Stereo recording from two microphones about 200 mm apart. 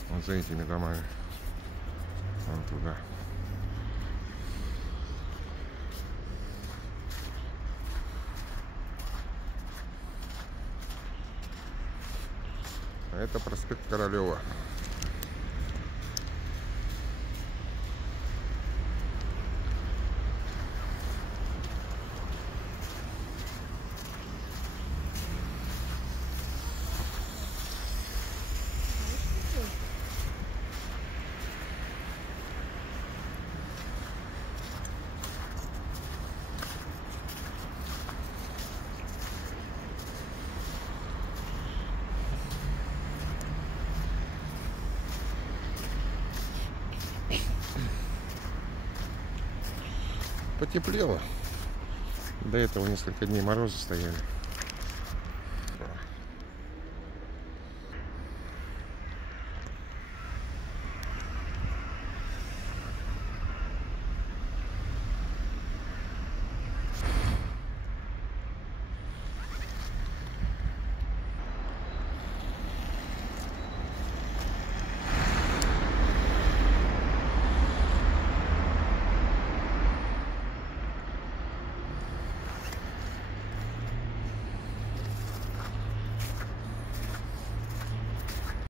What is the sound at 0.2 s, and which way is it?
Speech, 5° right (ahead or behind).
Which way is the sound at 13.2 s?
5° right (ahead or behind).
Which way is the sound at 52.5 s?
30° right (ahead or behind).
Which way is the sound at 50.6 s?
25° right (ahead or behind).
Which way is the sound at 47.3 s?
45° right (ahead or behind).